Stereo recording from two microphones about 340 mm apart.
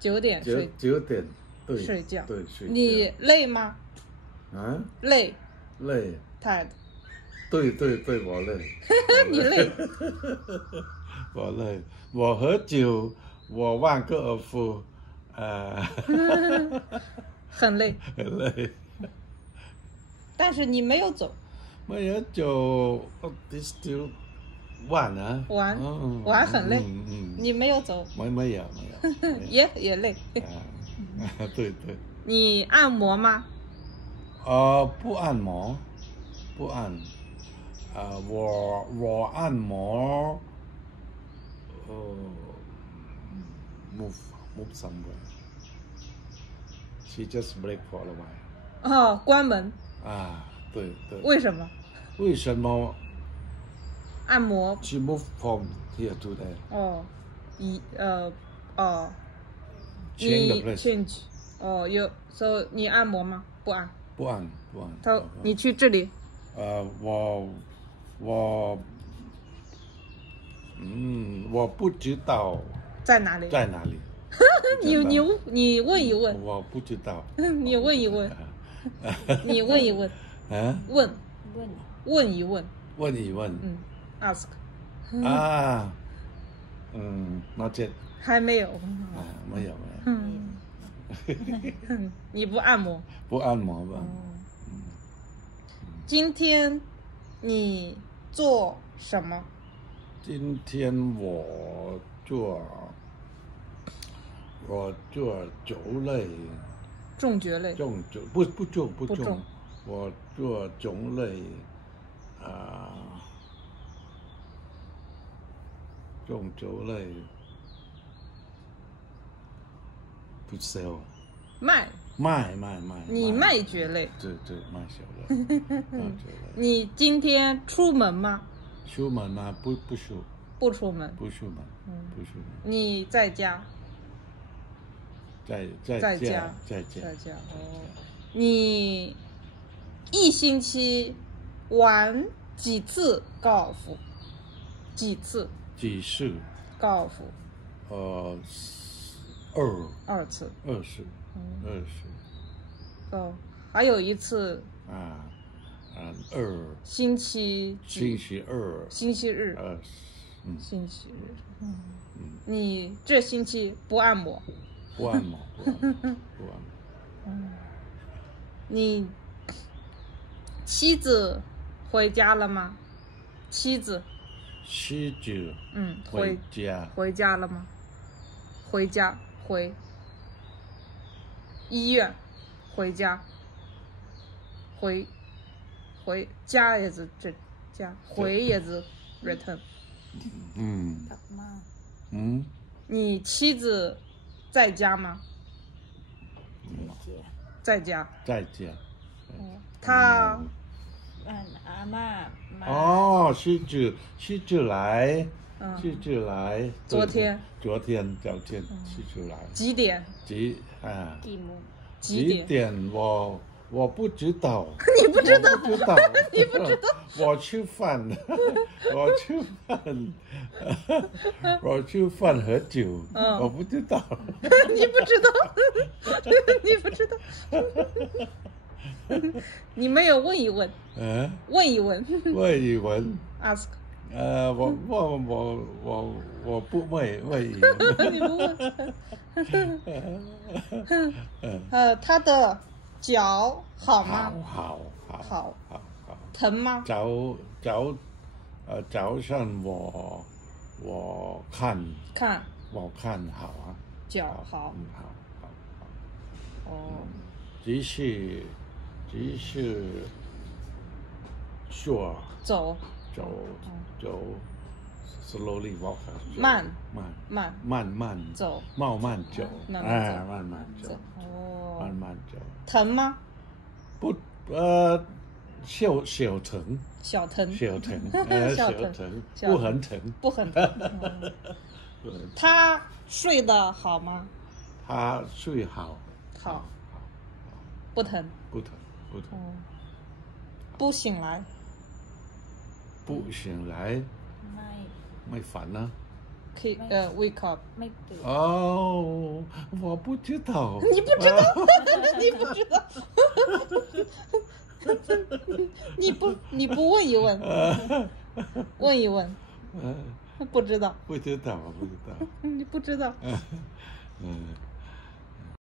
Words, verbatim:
九点睡，九点对睡觉，对睡觉。你累吗？啊？累。累。tired。对对对，我累。你累。我累，我喝酒，我忘个尔夫，呃，很累。很累。但是你没有走。没有走 ，this still 玩啊。玩，嗯、玩很累。嗯嗯、你没有走。没没有没有。也也累。啊，对对。你按摩吗？呃，不按摩，不按。呃，我我按摩，呃 ，move move somewhere. She just break for a while. 哦，关门。啊，对对。为什么？为什么？按摩。She move from here to there. 哦，一呃哦。Change the place. Change. 哦，有 ，so 你按摩吗？不按。不按不按。他，你去这里。呃，我我嗯，我不知道在哪里。在哪里？你你你问一问。我不知道。你问一问。你问一问。啊？问问问一问。问一问。嗯 ，ask。啊，嗯 ，not yet。还没有。啊，没有没有。嗯。你不按摩？不按摩吧。嗯。今天你做什么？今天我做，我做酒类。种蕨类。种酒不不种不种，不种我做种类，啊，种酒类。不 sell。卖。卖卖卖。你卖蕨类。对对，卖小类。卖蕨类。你今天出门吗？出门吗？不不出。不出门。不出门。嗯，不出门。你在家。在在在家。在家。在家。哦。你一星期玩几次高尔夫？几次？几次？高尔夫。呃。二二次，二十，嗯、二十，哦，还有一次啊，啊二星期星期二星期日二十，嗯，星期日，嗯嗯，你这星期不按摩？不按摩，不按摩，不按摩。嗯，你妻子回家了吗？ 妻子。妻子。嗯，回家。回家了吗？回家，回。医院，回家。回，回家也是这家，回也是 return。嗯。嗯。你妻子在家吗？在家。在家。他。阿妈。哦，妻子，妻子来，妻子来。昨天。昨天，昨天妻子来。几点？几啊？几点？我我不知道。你不知道？不知道。你不知道？我吃饭，我吃饭，我吃饭喝酒，我不知道。你不知道？你不知道？你没有问一问，嗯，问一问，问一问 ，ask， 呃，我我我我我不问问一问，你不问，呃，他的脚好吗？好好好好好，疼吗？早早，呃，早上我我看看我看好啊，脚好，嗯，好好好，哦，只是。只是说走走走 ，slowly walk， 慢慢慢慢慢走，慢慢走，哎，慢慢走，哦，慢慢走。疼吗？不，呃，小小疼，小疼，小疼，呃，小疼，不很疼，不很疼。他睡得好吗？他睡好，好，不疼，不疼。不疼，不醒来，不醒来，ไม่ไม่ฝันนะ呃 wake up ไม่ตื่น哦，我不知道。你不知道？你不知道？你不你不问一问？问一问？不知道。不知道，不知道。你不知道？嗯。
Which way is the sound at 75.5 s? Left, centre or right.
Centre.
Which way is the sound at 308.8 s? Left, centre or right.
Centre.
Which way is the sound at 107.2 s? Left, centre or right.
Centre.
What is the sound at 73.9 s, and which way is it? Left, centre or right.
Speech, centre.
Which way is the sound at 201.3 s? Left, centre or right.
Centre.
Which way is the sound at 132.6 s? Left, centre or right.
Centre.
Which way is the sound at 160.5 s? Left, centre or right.
Centre.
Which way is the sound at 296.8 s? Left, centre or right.
Centre.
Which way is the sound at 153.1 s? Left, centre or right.
Centre.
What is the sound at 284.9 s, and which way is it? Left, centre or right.
Speech, centre.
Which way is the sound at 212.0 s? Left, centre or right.
Centre.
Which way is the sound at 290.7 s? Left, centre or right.
Centre.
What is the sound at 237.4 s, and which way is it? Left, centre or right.
A woman's voice, centre.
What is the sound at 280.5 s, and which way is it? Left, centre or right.
Speech, centre.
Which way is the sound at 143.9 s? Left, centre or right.
Right.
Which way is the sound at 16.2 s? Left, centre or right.
Centre.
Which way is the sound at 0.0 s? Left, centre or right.
Centre.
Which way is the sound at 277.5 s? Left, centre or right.
Centre.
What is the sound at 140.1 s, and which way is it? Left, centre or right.
A woman's voice, centre.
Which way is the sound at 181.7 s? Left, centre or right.
Centre.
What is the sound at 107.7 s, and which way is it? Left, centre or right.
Speech, centre.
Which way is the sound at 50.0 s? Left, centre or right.
Centre.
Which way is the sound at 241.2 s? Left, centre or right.
Centre.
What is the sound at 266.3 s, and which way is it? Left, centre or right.
A man's voice, centre.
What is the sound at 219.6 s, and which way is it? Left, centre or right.
A woman's voice, centre.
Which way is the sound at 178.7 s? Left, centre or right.
Centre.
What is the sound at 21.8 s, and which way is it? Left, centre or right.
Speech, centre.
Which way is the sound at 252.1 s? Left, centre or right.
Centre.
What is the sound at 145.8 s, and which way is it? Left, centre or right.
Speech, centre.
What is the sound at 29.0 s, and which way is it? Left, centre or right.
A woman's voice, centre.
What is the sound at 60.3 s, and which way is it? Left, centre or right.
A woman's voice, centre.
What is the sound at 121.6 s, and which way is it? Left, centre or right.
Speech, centre.